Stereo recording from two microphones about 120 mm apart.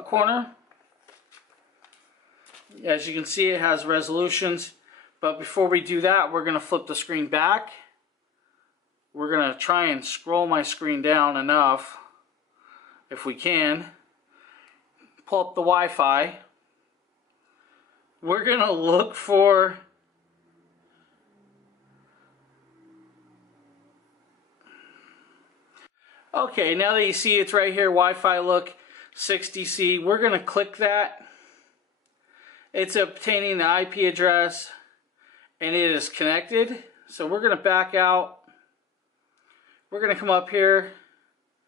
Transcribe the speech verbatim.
corner. As you can see, it has resolutions. But before we do that, we're going to flip the screen back. We're going to try and scroll my screen down enough, if we can. Pull up the Wi-Fi. We're going to look for okay, now that you see it's right here, Wi-Fi look six D C, we're going to click that. It's obtaining the I P address and it is connected. So we're going to back out. We're going to come up here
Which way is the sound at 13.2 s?
25° right (ahead or behind).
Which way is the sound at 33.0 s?
25° right (ahead or behind).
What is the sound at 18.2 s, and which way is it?
Speech, 25° right (ahead or behind).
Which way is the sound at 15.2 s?
20° right (ahead or behind).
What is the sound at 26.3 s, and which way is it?
Speech, 20° right (ahead or behind).